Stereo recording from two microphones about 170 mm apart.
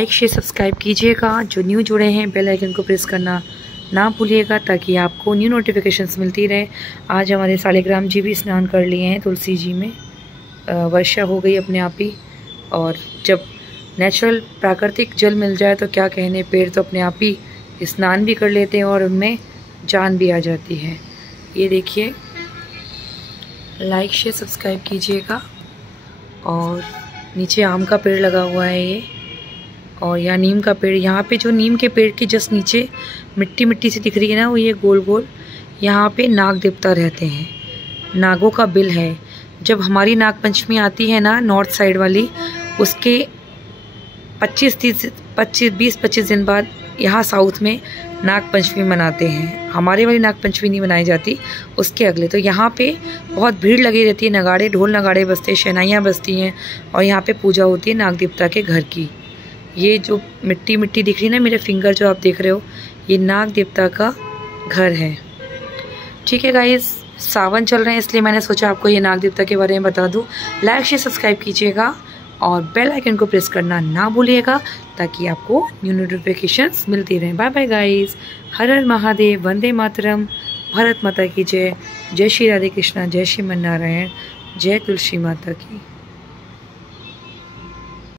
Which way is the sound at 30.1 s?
10° right (ahead or behind).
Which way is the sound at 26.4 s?
5° left (ahead or behind).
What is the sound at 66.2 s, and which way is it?
Speech, 15° right (ahead or behind).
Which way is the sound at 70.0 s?
Centre (ahead or behind).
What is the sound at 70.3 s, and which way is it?
Speech, 15° right (ahead or behind).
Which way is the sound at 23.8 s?
10° left (ahead or behind).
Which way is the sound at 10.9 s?
10° right (ahead or behind).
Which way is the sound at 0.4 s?
Centre (ahead or behind).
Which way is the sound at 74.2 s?
10° right (ahead or behind).